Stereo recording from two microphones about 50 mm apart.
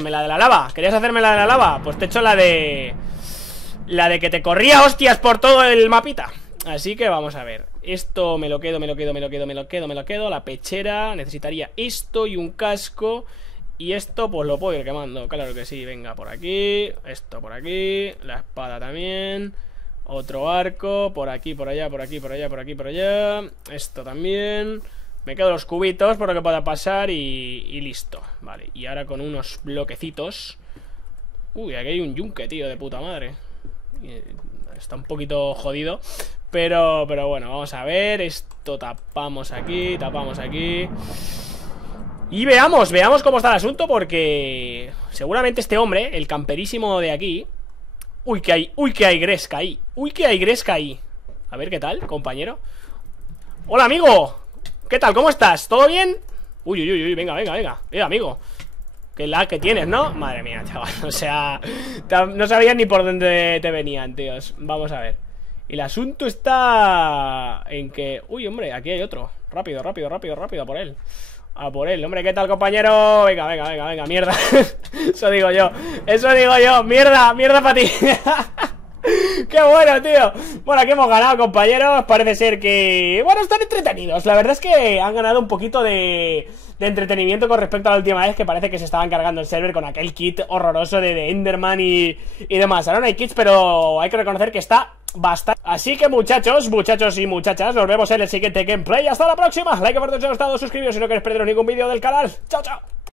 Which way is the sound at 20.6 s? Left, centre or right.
Centre.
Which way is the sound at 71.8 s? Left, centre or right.
Centre.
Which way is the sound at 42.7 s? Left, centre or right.
Centre.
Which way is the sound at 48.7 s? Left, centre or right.
Centre.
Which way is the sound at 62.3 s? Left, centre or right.
Left.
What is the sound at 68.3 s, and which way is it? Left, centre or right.
A man's voice, left.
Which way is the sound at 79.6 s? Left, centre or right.
Left.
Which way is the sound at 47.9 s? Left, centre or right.
Centre.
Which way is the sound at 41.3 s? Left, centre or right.
Centre.